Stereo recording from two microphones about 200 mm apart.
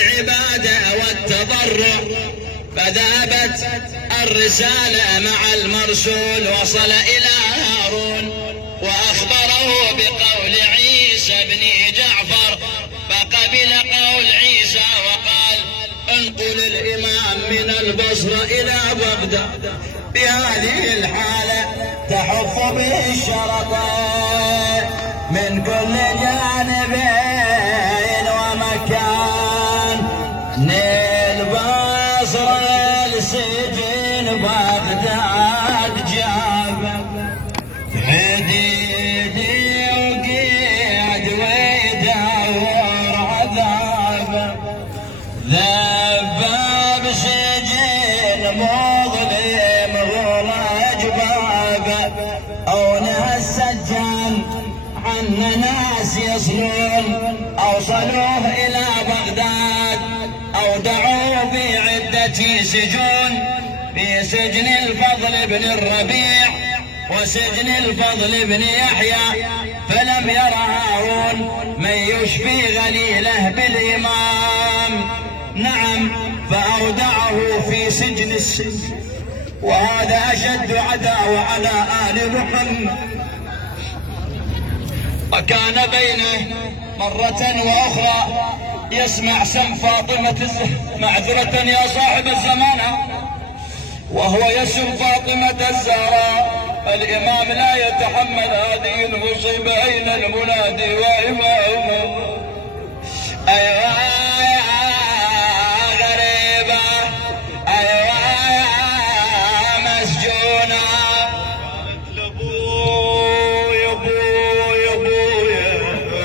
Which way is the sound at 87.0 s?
45° right (ahead or behind).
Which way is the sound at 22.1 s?
45° right (ahead or behind).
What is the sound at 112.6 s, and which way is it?
Mantra, 70° right (ahead or behind).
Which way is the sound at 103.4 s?
65° right (ahead or behind).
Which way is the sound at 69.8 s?
70° right (ahead or behind).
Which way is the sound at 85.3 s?
65° right (ahead or behind).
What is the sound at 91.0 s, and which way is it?
Music, 60° right (ahead or behind).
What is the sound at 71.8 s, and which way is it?
Music, 65° right (ahead or behind).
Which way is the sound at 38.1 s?
45° right (ahead or behind).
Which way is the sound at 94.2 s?
50° right (ahead or behind).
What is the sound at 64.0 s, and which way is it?
A man's voice, 60° right (ahead or behind).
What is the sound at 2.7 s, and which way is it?
Speech, 70° right (ahead or behind).